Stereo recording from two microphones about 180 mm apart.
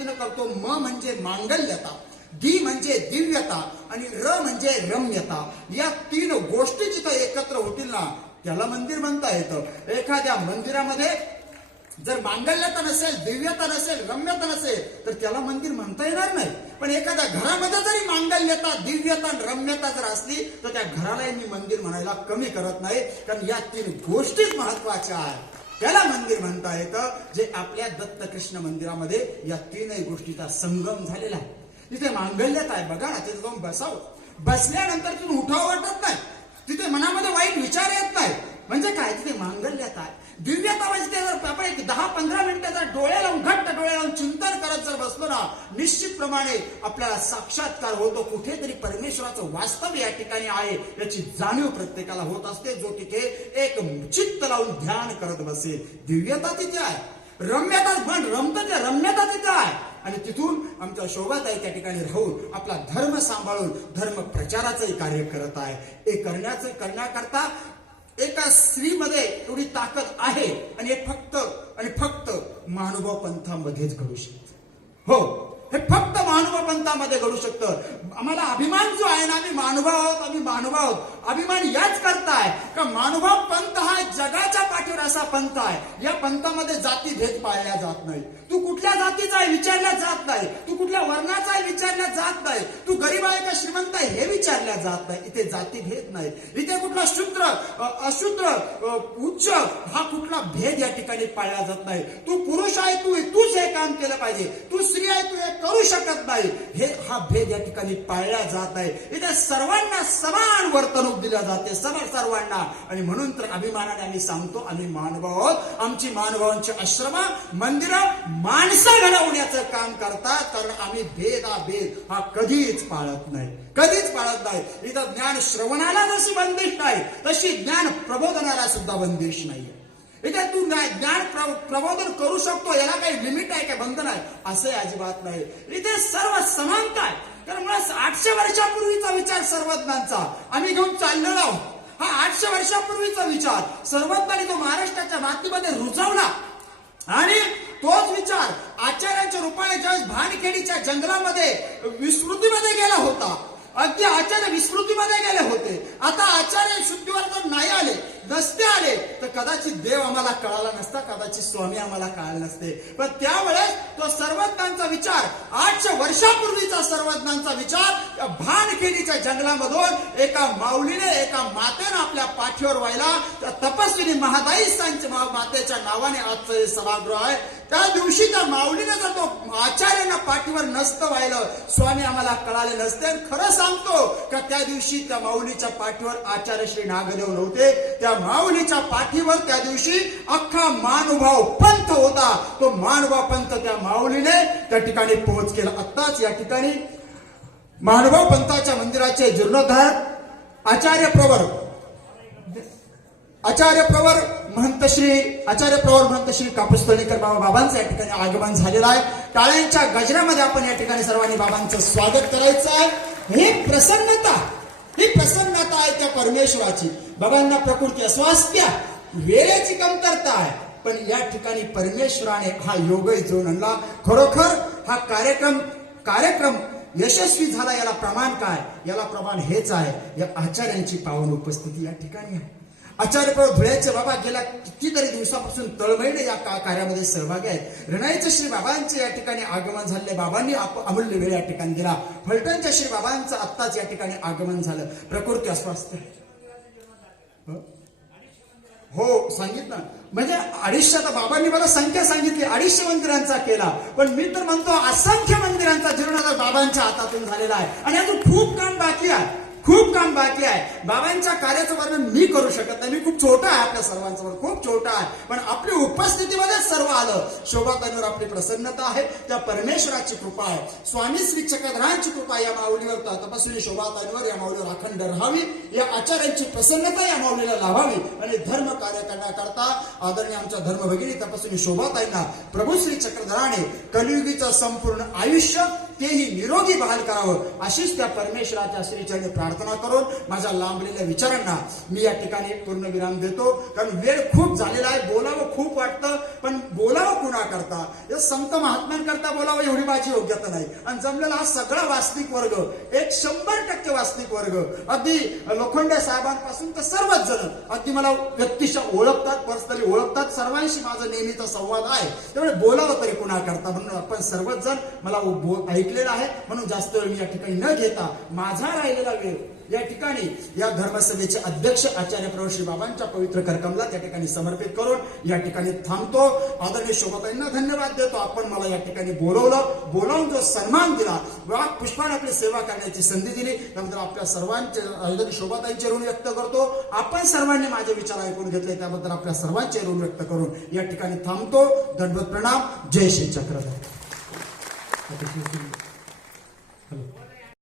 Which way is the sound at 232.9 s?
15° left (ahead or behind).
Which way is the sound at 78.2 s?
15° left (ahead or behind).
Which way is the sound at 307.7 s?
15° left (ahead or behind).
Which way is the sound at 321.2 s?
15° left (ahead or behind).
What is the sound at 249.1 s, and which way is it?
A woman's voice, 15° left (ahead or behind).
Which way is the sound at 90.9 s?
15° left (ahead or behind).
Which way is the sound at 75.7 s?
15° left (ahead or behind).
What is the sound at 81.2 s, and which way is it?
Speech, 10° left (ahead or behind).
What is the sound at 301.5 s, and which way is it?
Speech, 15° left (ahead or behind).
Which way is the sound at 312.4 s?
15° left (ahead or behind).